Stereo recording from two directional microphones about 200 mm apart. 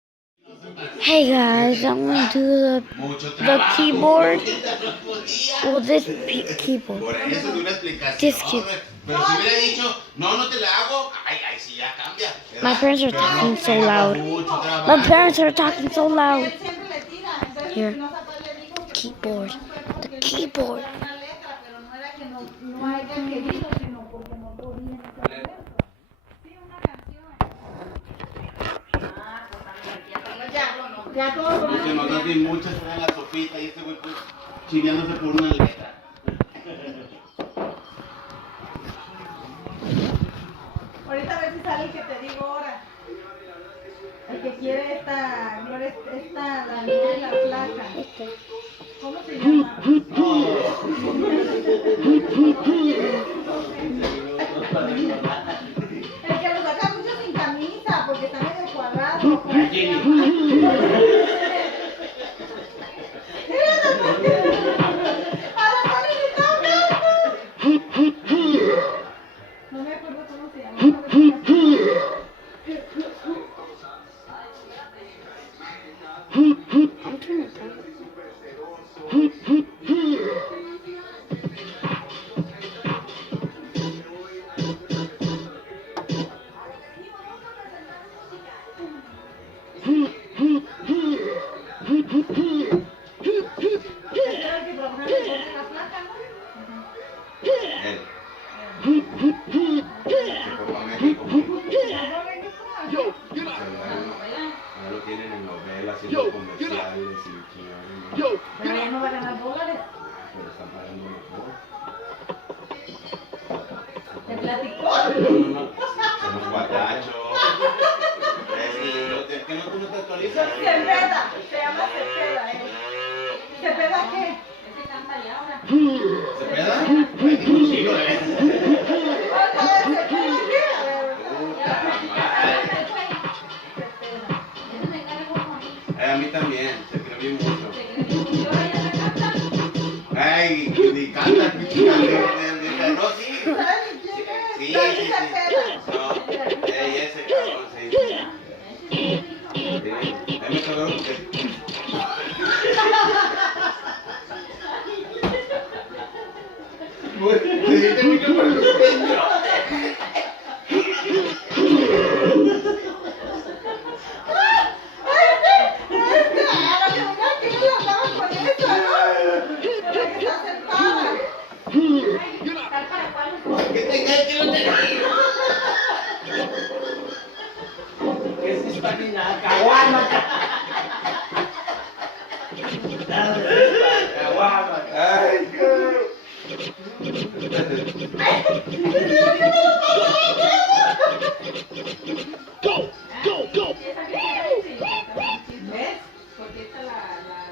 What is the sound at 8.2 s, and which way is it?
A child's voice, 5° right (ahead or behind).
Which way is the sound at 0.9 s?
Centre (ahead or behind).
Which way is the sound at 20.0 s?
5° left (ahead or behind).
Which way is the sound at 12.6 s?
5° right (ahead or behind).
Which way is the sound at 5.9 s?
5° right (ahead or behind).